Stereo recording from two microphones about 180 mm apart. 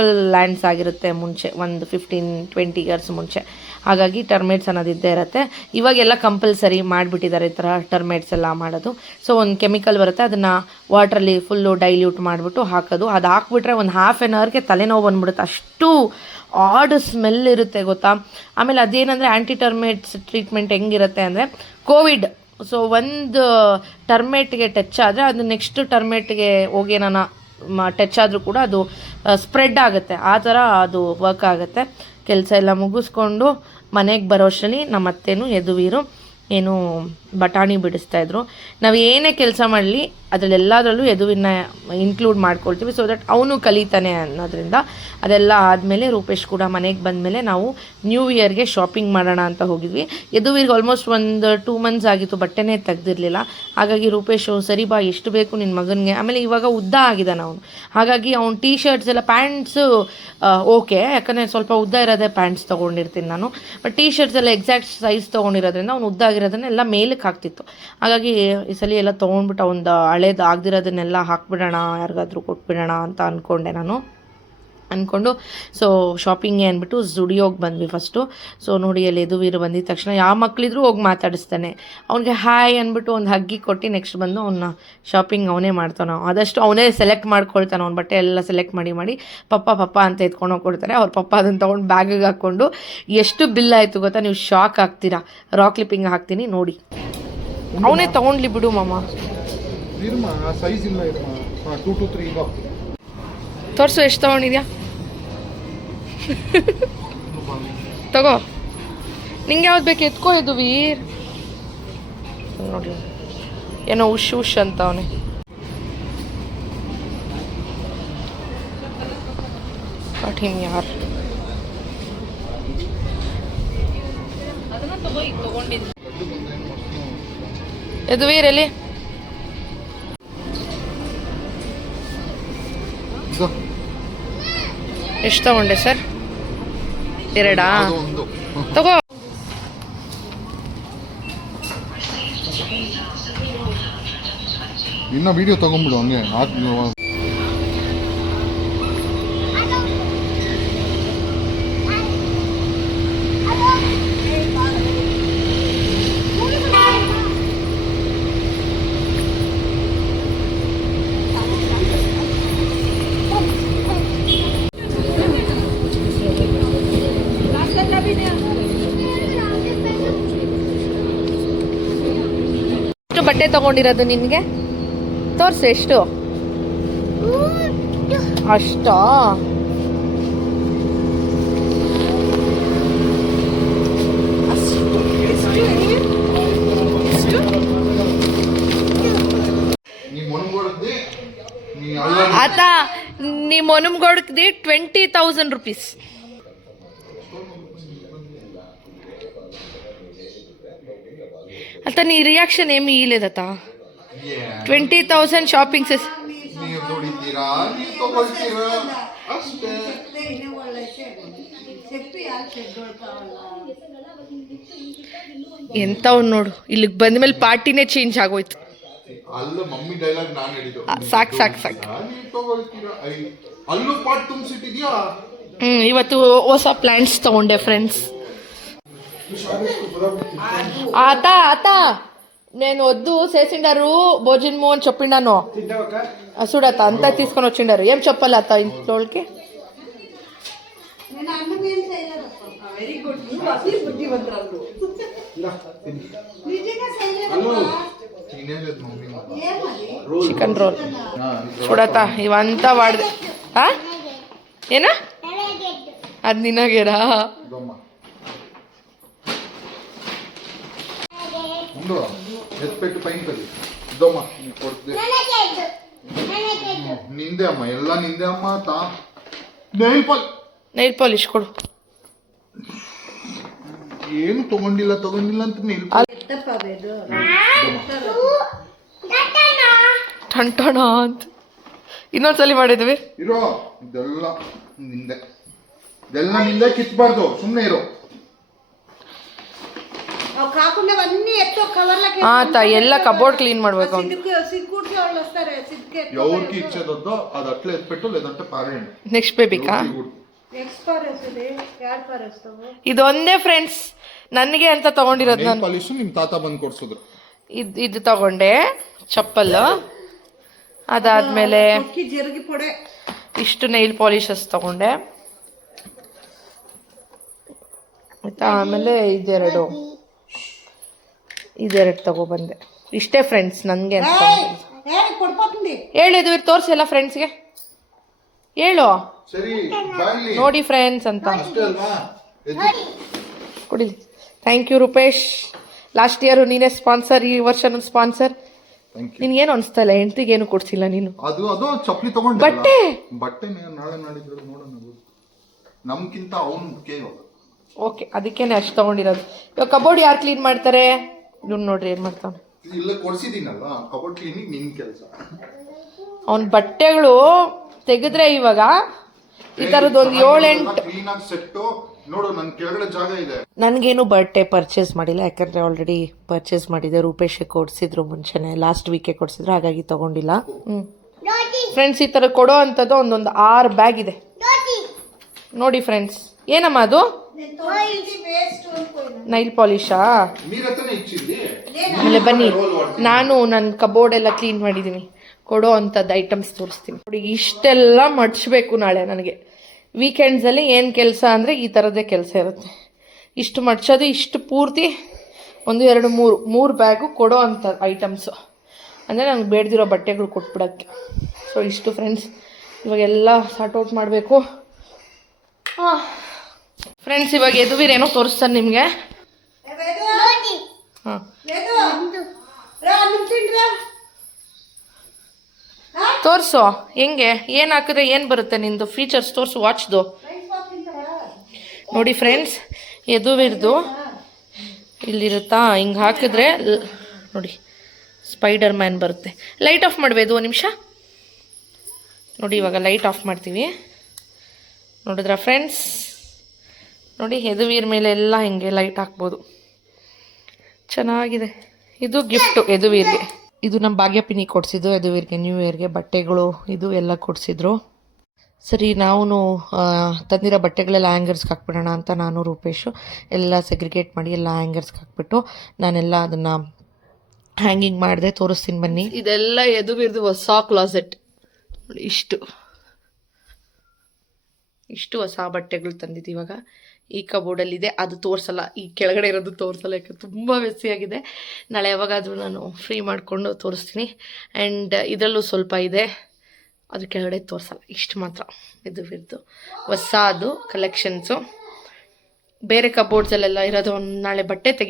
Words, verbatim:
Lands ಆಗಿರುತ್ತೆ ಮುಂಚೆ, ಒಂದು ಫಿಫ್ಟೀನ್ ಟ್ವೆಂಟಿ ಇಯರ್ಸ್ ಮುಂಚೆ. ಹಾಗಾಗಿ ಟರ್ಮೇಟ್ಸ್ ಅನ್ನೋದು ಇದ್ದೇ ಇರುತ್ತೆ. ಇವಾಗೆಲ್ಲ ಕಂಪಲ್ಸರಿ ಮಾಡಿಬಿಟ್ಟಿದ್ದಾರೆ ಈ ಥರ ಟರ್ಮೇಟ್ಸ್ ಎಲ್ಲ ಮಾಡೋದು. ಸೊ ಒಂದು ಕೆಮಿಕಲ್ ಬರುತ್ತೆ, ಅದನ್ನು ವಾಟ್ರಲ್ಲಿ ಫುಲ್ಲು ಡೈಲ್ಯೂಟ್ ಮಾಡಿಬಿಟ್ಟು ಹಾಕೋದು. ಅದು ಹಾಕ್ಬಿಟ್ರೆ ಒಂದು ಹಾಫ್ ಆನ್ ಅವರ್ಗೆ ತಲೆನೋವು ಬಂದ್ಬಿಡುತ್ತೆ, ಅಷ್ಟು ಆಡ್ ಸ್ಮೆಲ್ ಇರುತ್ತೆ ಗೊತ್ತಾ. ಆಮೇಲೆ ಅದೇನಂದರೆ ಆ್ಯಂಟಿ ಟರ್ಮೇಟ್ಸ್ ಟ್ರೀಟ್ಮೆಂಟ್ ಹೆಂಗಿರುತ್ತೆ ಅಂದರೆ ಕೋವಿಡ್, ಸೊ ಒಂದು ಟರ್ಮೇಟ್ಗೆ ಟಚ್ ಆದರೆ ಅದು ನೆಕ್ಸ್ಟ್ ಟರ್ಮೇಟ್ಗೆ ಹೋಗಿ ನಾನು ಟಚ್ ಆದರೂ ಕೂಡ ಅದು ಸ್ಪ್ರೆಡ್ ಆಗುತ್ತೆ, ಆ ಥರ ಅದು ವರ್ಕ್ ಆಗುತ್ತೆ. ಕೆಲಸ ಎಲ್ಲ ಮುಗಿಸ್ಕೊಂಡು ಮನೆಗೆ ಬರೋಷ್ಟರಲ್ಲಿ ನಮ್ಮ ಅತ್ತೆನೂ ಯದುವೀರು ಏನು ಬಟಾಣಿ ಬಿಡಿಸ್ತಾಯಿದ್ರು. ನಾವು ಏನೇ ಕೆಲಸ ಮಾಡಲಿ ಅದರಲ್ಲೆಲ್ಲದರಲ್ಲೂ ಯದುವಿನ ಇನ್ಕ್ಲೂಡ್ ಮಾಡ್ಕೊಳ್ತೀವಿ, ಸೊ ದಟ್ ಅವನು ಕಲಿತಾನೆ ಅನ್ನೋದ್ರಿಂದ. ಅದೆಲ್ಲ ಆದಮೇಲೆ ರೂಪೇಶ್ ಕೂಡ ಮನೆಗೆ ಬಂದಮೇಲೆ ನಾವು ನ್ಯೂ ಇಯರ್ಗೆ ಶಾಪಿಂಗ್ ಮಾಡೋಣ ಅಂತ ಹೋಗಿದ್ವಿ. ಯದುವೀರ್ಗೆ ಆಲ್ಮೋಸ್ಟ್ ಒಂದು ಟೂ ಮಂತ್ಸ್ ಆಗಿತ್ತು ಬಟ್ಟೆನೇ ತೆಗ್ದಿರಲಿಲ್ಲ. ಹಾಗಾಗಿ ರೂಪೇಶು ಸರಿ ಬಾ ಎಷ್ಟು ಬೇಕು ನಿನ್ನ ಮಗನಿಗೆ. ಆಮೇಲೆ ಇವಾಗ ಉದ್ದ ಆಗಿದ್ದಾನೆ ಅವನು, ಹಾಗಾಗಿ ಅವ್ನು ಟೀ ಶರ್ಟ್ಸ್ ಎಲ್ಲ ಪ್ಯಾಂಟ್ಸು ಓಕೆ, ಯಾಕಂದರೆ ಸ್ವಲ್ಪ ಉದ್ದ ಇರೋದೇ ಪ್ಯಾಂಟ್ಸ್ ತೊಗೊಂಡಿರ್ತೀನಿ ನಾನು. ಬಟ್ ಟೀ ಶರ್ಟ್ಸ್ ಎಲ್ಲ ಎಕ್ಸಾಕ್ಟ್ ಸೈಜ್ ತೊಗೊಂಡಿರೋದ್ರಿಂದ ಅವ್ನು ಉದ್ದ ಆಗಿರೋದನ್ನೆಲ್ಲ ಮೇಲಕ್ಕೆ ಹಾಕ್ತಿತ್ತು. ಹಾಗಾಗಿ ಈ ಸಲ ಎಲ್ಲ ತೊಗೊಂಡ್ಬಿಟ್ಟು ಒಂದು ಹಳೇದು ಆಗದಿರೋದನ್ನೆಲ್ಲ ಹಾಕ್ಬಿಡೋಣ, ಯಾರಿಗಾದ್ರೂ ಕೊಟ್ಬಿಡೋಣ ಅಂತ ಅಂದ್ಕೊಂಡೆ ನಾನು ಅಂದ್ಕೊಂಡು. ಸೊ ಶಾಪಿಂಗ್ಗೆ ಅಂದ್ಬಿಟ್ಟು ಝುಡಿಯೋಗೆ ಬಂದ್ವಿ ಫಸ್ಟು. ಸೊ ನೋಡಿ ಅಲ್ಲಿ ಯದುವೀರು ಬಂದಿದ್ದ ತಕ್ಷಣ ಯಾವ ಮಕ್ಕಳಿದ್ರೂ ಹೋಗಿ ಮಾತಾಡಿಸ್ತಾನೆ, ಅವ್ನಿಗೆ ಹಾಯ್ ಅಂದ್ಬಿಟ್ಟು ಒಂದು ಹಗ್ಗಿ ಕೊಟ್ಟು ನೆಕ್ಸ್ಟ್ ಬಂದು ಅವನ್ನ ಶಾಪಿಂಗ್ ಅವನೇ ಮಾಡ್ತಾನೆ. ಆದಷ್ಟು ಅವನೇ ಸೆಲೆಕ್ಟ್ ಮಾಡ್ಕೊಳ್ತಾನೆ, ಅವ್ನ ಬಟ್ಟೆ ಎಲ್ಲ ಸೆಲೆಕ್ಟ್ ಮಾಡಿ ಮಾಡಿ ಪಪ್ಪ ಪಪ್ಪ ಅಂತ ಎತ್ಕೊಂಡು ಹೋಗ್ಕೊಡ್ತಾರೆ. ಅವ್ರ ಪಪ್ಪ ಅದನ್ನು ತೊಗೊಂಡು ಬ್ಯಾಗಿಗೆ ಹಾಕ್ಕೊಂಡು ಎಷ್ಟು ಬಿಲ್ ಆಯಿತು ಗೊತ್ತಾ, ನೀವು ಶಾಕ್ ಆಗ್ತೀರಾ. ರಾಕ್ ಕ್ಲಿಪ್ಪಿಂಗ್ ಹಾಕ್ತೀನಿ ನೋಡಿ, ಅವನೇ ತೊಗೊಂಡ್ಲಿ ಬಿಡು ಮಾಮ. ತೋರಿಸು ಎಷ್ಟು ತೊಗೊಂಡಿದ್ಯಾ, ತಗೋ. ನಿಂಗೆ ಯಾವ್ದು ಬೇಕು ಎತ್ಕೋ ಯದುವೀರ್. ನೋಡಿ ಏನೋ ಉಶ್ ಉಶ್ ಅಂತ ಅವನೇ. ಕಠಿನ್ ಯಾರು ಯದುವೀರ್ ಎಲ್ಲಿ ಎಷ್ಟು ತಗೊಂಡೆ ಸರ್? ಎರಡಾ? ತಗೋ. ಇನ್ನ ವಿಡಿಯೋ ತಗೊಂಡ್ಬಿಡು ಹಂಗೆ. ಬಟ್ಟೆ ತಗೊಂಡಿರೋದು ನಿನ್ಗೆ ತೋರ್ಸು ಎಷ್ಟು? ಅಷ್ಟಾ? ಆತ ನಿಮ್ಮ ಒನಮ್ಗೋಡ್ದಿ ಟ್ವೆಂಟಿ ತೌಸಂಡ್ ರುಪೀಸ್. आता नी रियाक्षन ఏమీ ఇలేదత ట్వంటీ థౌసండ్ షాపింగ్ సెస్ ನೀವು ನೋಡಿದ್ದೀರಾ ನೀವು ತಗೊಳ್ತೀರಾ ಅಷ್ಟೇ ಇನೇ ಒಳ್ಳೆ ಸೆಪ್ಪಿ ಯಾರು ಸೆಡ್ಗೊಳ್ತಾವಲ್ಲ ಎಂತವ ನೋಡು ಇಲ್ಲಿಗೆ ಬಂದ ಮೇಲೆ ಪಾರ್ಟಿನೇ ಚೇಂಜ್ ಆಗೋಯ್ತು ಅಲ್ಲ ಮಮ್ಮಿ ಡೈಲಾಗ್ ನಾನು ಹೇಳಿದ್ದು ಸಾಕ್ ಸಾಕ್ ಸಾಕ್ ನೀವು ತಗೊಳ್ತೀರಾ ಅಲ್ಲೂ ಪಾರ್ಟ್ ತುಂಬಿಸಿಟ್ಟಿದ್ಯಾ ಹ್ಮ್ ಇವತ್ತು ಹೊಸ ಪ್ಲಾಂಟ್ಸ್ ತಗೊಂಡೆ ಫ್ರೆಂಡ್ಸ್ ಆತ ಆತ నేను వద్దు చేసిండారు భోజనము అని చెప్పిండాను చూడత అంతా తీసుకొని వచ్చిండారు ఏం చెప్పాలి అత్త ఇంట్లోకి చికెన్ రోల్ చూడత ఇవంతా వాడిదే ఏనా అది నిన్నగేడా ఉండు ఎత్తి పెట్టి పైన కది ఇద్దమ్మా నీ కొడుకు నిందే అమ్మా ఎలా నిందే అమ్మా తా ನೈಲ್ ಪಾಲ್ ನೈಲ್ ಪಾಲಿಶ್ ಕೊಡು ಏನು ತಗೊಂಡಿಲ್ಲ ತಗೊಂಡಿಲ್ಲ ಅಂತ ನೈಲ್ ಪಾಲಿಶ್ ಎತ್ತಪ್ಪ ಇದು ಟಂಟಣ ಅಂತ ಇನ್ನೊಂದ್ಸಲಿ ಮಾಡಿದ್ವಿ ಇರೋ ಇದೆಲ್ಲ ನಿಂದೆ ಇದೆಲ್ಲ ನಿಂದೆ ಕಿತ್ಬಾರ್ದು ಸುಮ್ಮನೆ ಇರೋ ಆತ ಎಲ್ಲ ಕಬೋರ್ಡ್ ಕ್ಲೀನ್ ಮಾಡ್ಬೇಕು ఎవరికి ఇచ్చేదో అది అట్లా ఎత్తిపెట్టు లేదంటే పారేయండి నెక్స్ట్ బేబీకా ಇದೊಂದೇ ಫ್ರೆಂಡ್ಸ್ ನನಗೆ ಅಂತ ತಗೊಂಡಿರೋದು ನಾನು ಪಾಲಿಶ್ ನಿಮ್ಮ ತಾತ ಬಂದು ಕೊಡ್ಸಿದ್ರು ಇದು ಇದು ತಗೊಂಡೆ ಚಪ್ಪಲ್ ಅದಾದ್ಮೇಲೆ ಇಷ್ಟು ನೈಲ್ ಪಾಲಿಶಸ್ ತಗೊಂಡೆ ಆಯ್ತಾ ಆಮೇಲೆ ಇದೆರಡು ಇದೆರಡು ತಗೊಬಂದೆ ಇಷ್ಟೇ ಫ್ರೆಂಡ್ಸ್ ನನಗೆ ಅಂತ ಹೇಳಿದ್ವಿ ತೋರಿಸಿ ಎಲ್ಲ ಫ್ರೆಂಡ್ಸ್ಗೆ ಹೇಳು ನೋಡಿ ಫ್ರೆಂಡ್ಸ್ ಅಂತ ಕೊಡಿ thank you Rupesh last year ನೀನೇ ಸ್ಪಾನ್ಸರ್ ಈ ವರ್ಷ ಸ್ಪಾನ್ಸರ್ ನಿನ್ಗೇನು ಅನಿಸ್ತಾ ಇಲ್ಲ ಹೆಂಡತಿಗೆ ಏನು ಕೊಡ್ಸಿಲ್ಲ ನೀನು ಅದು ಅದು ಚಪ್ಪಲಿ ತಗೊಂಡೆ ಬಟ್ಟೆ ಬಟ್ಟೆ ನಾಳೆ ನಾಡಿದ್ರು ನೋಡೋಣ ನಮ್ಗಿಂತ ಅವನು ಕೇಳು ಓಕೆ ಅದಕ್ಕೇನೆ ಅಷ್ಟು ತಗೊಂಡಿರೋದು ಇವಾಗ ಕಬೋರ್ಡ್ ಯಾರು ಕ್ಲೀನ್ ಮಾಡ್ತಾರೆ ಇವ್ನು ನೋಡ್ರಿ ಏನು ಮಾಡ್ತಾನೆ ಇಲ್ಲ ಕೊಡ್ಸಿದ್ದೀನಲ್ಲ ಕಬೋರ್ಡ್ ಕ್ಲೀನಿಂಗ್ ನಿನ್ನ ಕೆಲಸ ಅವನ ಬಟ್ಟೆಗಳು ತೆಗೆದ್ರೆ ಇವಾಗ ಈ ಥರದ್ದು ಒಂದು ಏಳೆಂಟು ಕ್ಲೀನಾಗಿ ಸೆಟ್ಟು ನೋಡು ನನ್ನ ಕೆಳಗಡೆ ಜಾಗ ಇದೆ ನನಗೇನು ಬಟ್ಟೆ ಪರ್ಚೇಸ್ ಮಾಡಿಲ್ಲ ಯಾಕಂದರೆ ಆಲ್ರೆಡಿ ಪರ್ಚೇಸ್ ಮಾಡಿದೆ ರೂಪೇಶೆ ಕೊಡಿಸಿದ್ರು ಮುಂಚೆನೆ ಲಾಸ್ಟ್ ವೀಕೆ ಕೊಡಿಸಿದ್ರು ಹಾಗಾಗಿ ತೊಗೊಂಡಿಲ್ಲ ಹ್ಞೂ ಫ್ರೆಂಡ್ಸ್ ಈ ಥರ ಕೊಡೋ ಅಂಥದ್ದು ಒಂದೊಂದು ಆರು ಬ್ಯಾಗ್ ಇದೆ ನೋಡಿ ಫ್ರೆಂಡ್ಸ್ ಏನಮ್ಮ ಅದು ನೈಲ್ ಪಾಲಿಶಾ ಆಮೇಲೆ ಬನ್ನಿ ನಾನು ನನ್ನ ಕಬೋರ್ಡ್ ಎಲ್ಲ ಕ್ಲೀನ್ ಮಾಡಿದ್ದೀನಿ ಕೊಡೋ ಅಂಥದ್ದು ಐಟಮ್ಸ್ ತೋರಿಸ್ತೀನಿ ನೋಡಿ ಇಷ್ಟೆಲ್ಲ ಮಡ್ಚಬೇಕು ನಾಳೆ ನನಗೆ ವೀಕೆಂಡ್ಸಲ್ಲಿ ಏನು ಕೆಲಸ ಅಂದರೆ ಈ ಥರದ್ದೇ ಕೆಲಸ ಇರುತ್ತೆ ಇಷ್ಟು ಮಡ್ಚೋದು ಇಷ್ಟು ಪೂರ್ತಿ ಒಂದು ಎರಡು ಮೂರು ಮೂರು ಬ್ಯಾಗು ಕೊಡೋ ಅಂಥ ಐಟಮ್ಸು ಅಂದರೆ ನನಗೆ ಬೇಡದಿರೋ ಬಟ್ಟೆಗಳು ಕೊಟ್ಬಿಡೋಕ್ಕೆ ಸೊ ಇಷ್ಟು ಫ್ರೆಂಡ್ಸ್ ಇವಾಗೆಲ್ಲ ಸಾರ್ಟ್ ಔಟ್ ಮಾಡಬೇಕು ಹಾಂ ಫ್ರೆಂಡ್ಸ್ ಇವಾಗ ಎದುವೀರೇನೋ ತೋರಿಸ್ತಾನೆ ನಿಮಗೆ ಹಾಂ ತೋರಿಸು ಹೆಂಗೆ ಏನು ಹಾಕಿದ್ರೆ ಏನು ಬರುತ್ತೆ ನಿಂದು ಫೀಚರ್ಸ್ ತೋರಿಸು ವಾಚ್ದು ನೋಡಿ ಫ್ರೆಂಡ್ಸ್ ಎದುವಿರ್ದು ಇಲ್ಲಿರುತ್ತಾ ಹಿಂಗೆ ಹಾಕಿದ್ರೆ ನೋಡಿ ಸ್ಪೈಡರ್ ಮ್ಯಾನ್ ಬರುತ್ತೆ ಲೈಟ್ ಆಫ್ ಮಾಡಬೇಕು ಒಂದು ನಿಮಿಷ ನೋಡಿ ಇವಾಗ ಲೈಟ್ ಆಫ್ ಮಾಡ್ತೀವಿ ನೋಡಿದ್ರಾ ಫ್ರೆಂಡ್ಸ್ ನೋಡಿ ಎದುವೀರ್ ಮೇಲೆ ಎಲ್ಲ ಹಿಂಗೆ ಲೈಟ್ ಹಾಕ್ಬೋದು ಚೆನ್ನಾಗಿದೆ ಇದು ಗಿಫ್ಟು ಎದುವೀರ್ಗೆ ಇದು ನಮ್ಮ ಭಾಗ್ಯಪಿನಿ ಕೊಡಿಸಿದ್ದು ಎದುವೀರ್ಗೆ ನ್ಯೂ ಇಯರ್ಗೆ ಬಟ್ಟೆಗಳು ಇದು ಎಲ್ಲ ಕೊಡಿಸಿದ್ರು ಸರಿ ನಾವು ತಂದಿರೋ ಬಟ್ಟೆಗಳೆಲ್ಲ ಹ್ಯಾಂಗರ್ಸ್ಗೆ ಹಾಕ್ಬಿಡೋಣ ಅಂತ ನಾನು ರೂಪೇಶು ಎಲ್ಲ ಸೆಗ್ರಿಗೇಟ್ ಮಾಡಿ ಎಲ್ಲ ಹ್ಯಾಂಗರ್ಸ್ಗೆ ಹಾಕ್ಬಿಟ್ಟು ನಾನೆಲ್ಲ ಅದನ್ನು ಹ್ಯಾಂಗಿಂಗ್ ಮಾಡಿದೆ ತೋರಿಸ್ತೀನಿ ಬನ್ನಿ ಇದೆಲ್ಲ ಎದುವೀರ್ದು ಹೊಸ ಕ್ಲಾಸೆಟ್ ನೋಡಿ ಇಷ್ಟು ಇಷ್ಟು ಹೊಸ ಬಟ್ಟೆಗಳು ತಂದಿದ್ದು ಇವಾಗ ಈ ಕಬೋರ್ಡಲ್ಲಿದೆ ಅದು ತೋರಿಸಲ್ಲ ಈ ಕೆಳಗಡೆ ಇರೋದು ತೋರಿಸಲ್ಲ ಯಾಕೆ ತುಂಬ ಮೆಸ್ಸಿಯಾಗಿದೆ ನಾಳೆ ಯಾವಾಗಾದರೂ ನಾನು ಫ್ರೀ ಮಾಡಿಕೊಂಡು ತೋರಿಸ್ತೀನಿ ಆ್ಯಂಡ್ ಇದರಲ್ಲೂ ಸ್ವಲ್ಪ ಇದೆ ಅದು ಕೆಳಗಡೆ ತೋರಿಸಲ್ಲ ಇಷ್ಟು ಮಾತ್ರ ಇದು ಇದ್ದು ಹೊಸ ಅದು ಕಲೆಕ್ಷನ್ಸು ಬೇರೆ ಕಬೋರ್ಡ್ಸಲ್ಲೆಲ್ಲ ಇರೋದು ಒಂದು ನಾಳೆ ಬಟ್ಟೆ ತೆಗಿ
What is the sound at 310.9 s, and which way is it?
A woman's voice, 10° left (ahead or behind).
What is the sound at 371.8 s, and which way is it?
A woman's voice, 5° right (ahead or behind).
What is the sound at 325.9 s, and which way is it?
A woman's voice, 5° right (ahead or behind).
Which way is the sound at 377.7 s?
5° left (ahead or behind).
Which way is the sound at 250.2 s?
15° right (ahead or behind).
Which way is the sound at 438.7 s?
5° left (ahead or behind).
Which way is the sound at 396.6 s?
20° right (ahead or behind).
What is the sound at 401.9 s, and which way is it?
Speech, 25° right (ahead or behind).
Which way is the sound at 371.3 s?
35° right (ahead or behind).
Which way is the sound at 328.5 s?
5° right (ahead or behind).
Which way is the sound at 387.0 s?
10° right (ahead or behind).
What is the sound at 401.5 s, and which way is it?
Speech, 15° right (ahead or behind).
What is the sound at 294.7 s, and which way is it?
A woman's voice, 55° right (ahead or behind).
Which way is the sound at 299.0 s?
5° left (ahead or behind).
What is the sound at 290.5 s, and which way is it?
A woman's voice, 55° right (ahead or behind).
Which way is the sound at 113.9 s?
5° left (ahead or behind).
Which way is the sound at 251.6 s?
Centre (ahead or behind).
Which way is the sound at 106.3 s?
Centre (ahead or behind).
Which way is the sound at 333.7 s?
20° right (ahead or behind).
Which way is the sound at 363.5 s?
35° right (ahead or behind).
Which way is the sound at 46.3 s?
5° right (ahead or behind).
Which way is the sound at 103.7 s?
Centre (ahead or behind).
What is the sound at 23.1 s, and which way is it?
A woman's voice, centre (ahead or behind).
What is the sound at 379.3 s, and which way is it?
Speech, 5° right (ahead or behind).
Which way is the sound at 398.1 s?
Centre (ahead or behind).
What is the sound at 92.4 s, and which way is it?
Speech, 5° left (ahead or behind).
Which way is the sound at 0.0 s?
10° right (ahead or behind).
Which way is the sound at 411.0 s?
Centre (ahead or behind).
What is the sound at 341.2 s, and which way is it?
Speech, 10° left (ahead or behind).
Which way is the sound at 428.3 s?
5° right (ahead or behind).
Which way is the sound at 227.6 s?
15° left (ahead or behind).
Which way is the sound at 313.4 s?
10° left (ahead or behind).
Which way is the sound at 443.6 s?
30° right (ahead or behind).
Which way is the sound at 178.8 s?
25° right (ahead or behind).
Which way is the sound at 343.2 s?
15° left (ahead or behind).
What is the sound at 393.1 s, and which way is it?
A woman's voice, 5° right (ahead or behind).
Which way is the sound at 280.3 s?
5° left (ahead or behind).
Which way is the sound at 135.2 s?
Centre (ahead or behind).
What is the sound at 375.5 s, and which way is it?
Speech, 5° right (ahead or behind).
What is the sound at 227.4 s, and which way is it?
Speech, 35° left (ahead or behind).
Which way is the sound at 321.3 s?
5° right (ahead or behind).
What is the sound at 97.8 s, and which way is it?
Speech, centre (ahead or behind).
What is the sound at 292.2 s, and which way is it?
A woman's voice, 15° left (ahead or behind).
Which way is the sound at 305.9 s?
35° left (ahead or behind).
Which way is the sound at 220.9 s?
5° left (ahead or behind).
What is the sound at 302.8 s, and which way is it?
A woman's voice, 5° left (ahead or behind).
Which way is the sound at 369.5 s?
40° right (ahead or behind).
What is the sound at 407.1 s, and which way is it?
A woman's voice, centre (ahead or behind).